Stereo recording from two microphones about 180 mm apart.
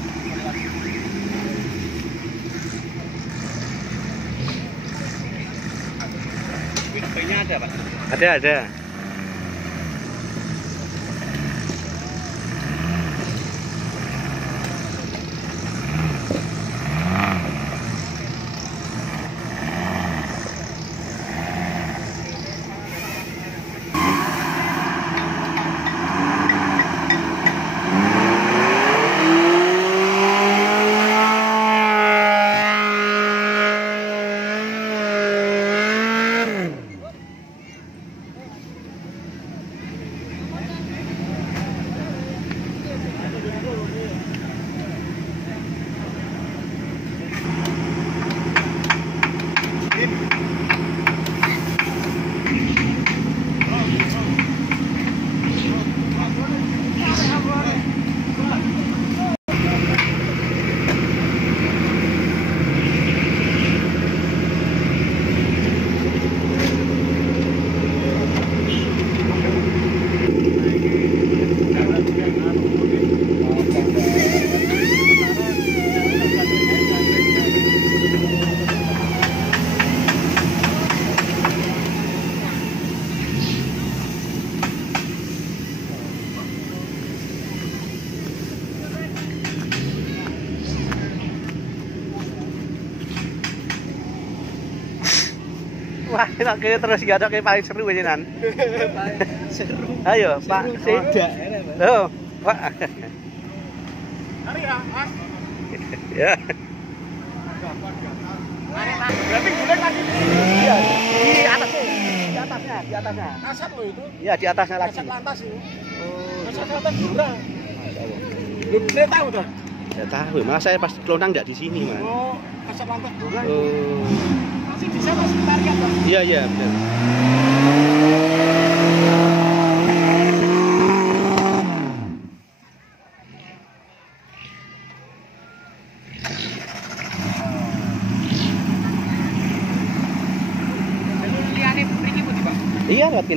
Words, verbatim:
Wifi-nya ada, Pak? Ada, ada. Wah, tak kira terus gak ada kayak paling seru jenengan. Seru. Ayo, Pak. Tidak. Loh, Pak. Mari ya, Mas. Ya. Berarti guleng lagi. Iya, di atasnya. Di atasnya, di atasnya. Asap loh itu. Iya, di atasnya lagi. Asap lantas itu. Oh, asap lantas jurang. Belum saya tahu tuh. Saya tahu, malah saya pas kelonang enggak di sini, Mas. Oh, asap lantas jurang. Oh. Bisa masih target, Bang? Iya, iya, benar. Liane mriki pundi, Bang? Iya, lewat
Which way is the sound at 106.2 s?
10° left (ahead or behind).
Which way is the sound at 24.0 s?
Centre (ahead or behind).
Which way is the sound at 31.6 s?
Centre (ahead or behind).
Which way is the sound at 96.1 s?
5° left (ahead or behind).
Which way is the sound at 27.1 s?
5° right (ahead or behind).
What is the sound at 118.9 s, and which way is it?
Speech, 45° right (ahead or behind).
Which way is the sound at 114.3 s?
10° right (ahead or behind).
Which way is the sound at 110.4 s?
35° right (ahead or behind).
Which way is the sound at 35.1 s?
5° left (ahead or behind).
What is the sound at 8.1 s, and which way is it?
Speech, 5° right (ahead or behind).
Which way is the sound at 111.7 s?
45° right (ahead or behind).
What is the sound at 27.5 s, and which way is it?
Vehicle, 5° right (ahead or behind).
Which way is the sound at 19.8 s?
Centre (ahead or behind).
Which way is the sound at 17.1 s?
Centre (ahead or behind).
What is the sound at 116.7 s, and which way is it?
Speech, 25° right (ahead or behind).